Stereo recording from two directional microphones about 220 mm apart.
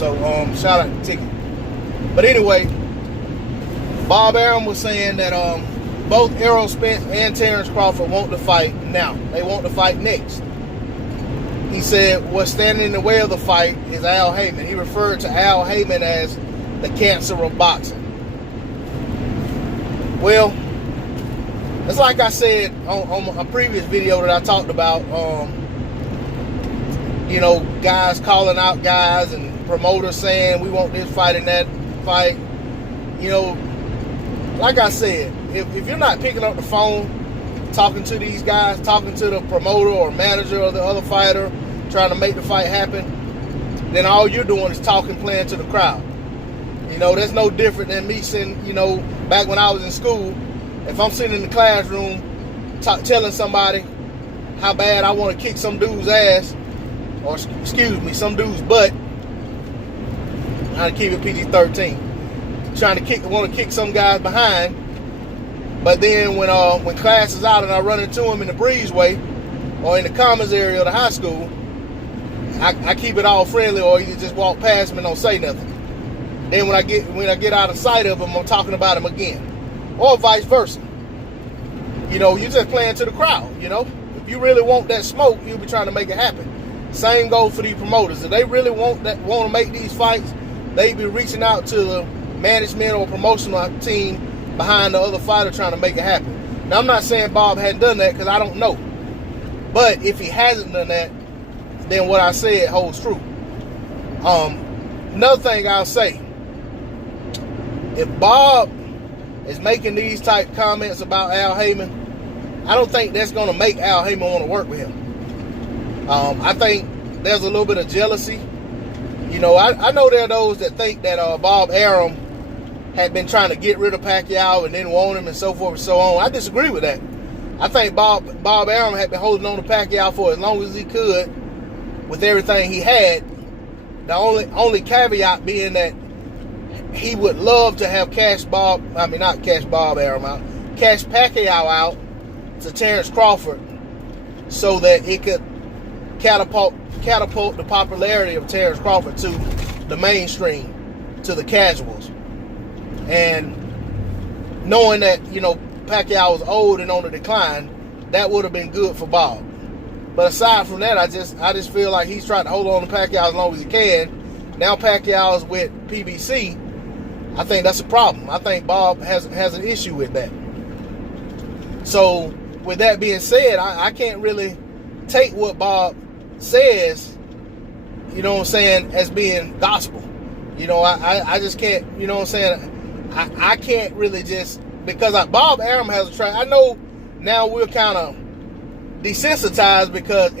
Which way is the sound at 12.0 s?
25° right (ahead or behind).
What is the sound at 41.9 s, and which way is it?
Speech, 25° right (ahead or behind).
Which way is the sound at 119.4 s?
25° right (ahead or behind).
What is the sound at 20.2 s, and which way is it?
Speech, 25° right (ahead or behind).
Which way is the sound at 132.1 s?
25° right (ahead or behind).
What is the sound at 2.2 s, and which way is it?
Speech, 30° right (ahead or behind).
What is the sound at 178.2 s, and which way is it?
Speech, 25° right (ahead or behind).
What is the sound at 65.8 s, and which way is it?
Speech, 25° right (ahead or behind).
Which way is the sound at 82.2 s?
25° right (ahead or behind).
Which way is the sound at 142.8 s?
25° right (ahead or behind).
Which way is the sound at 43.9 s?
25° right (ahead or behind).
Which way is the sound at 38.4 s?
25° right (ahead or behind).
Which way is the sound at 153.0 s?
25° right (ahead or behind).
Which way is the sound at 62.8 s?
25° right (ahead or behind).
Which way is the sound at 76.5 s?
25° right (ahead or behind).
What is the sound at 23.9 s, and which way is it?
Speech, 25° right (ahead or behind).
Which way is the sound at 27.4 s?
25° right (ahead or behind).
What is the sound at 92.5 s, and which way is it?
Speech, 25° right (ahead or behind).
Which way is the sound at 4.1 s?
30° right (ahead or behind).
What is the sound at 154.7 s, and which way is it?
Speech, 25° right (ahead or behind).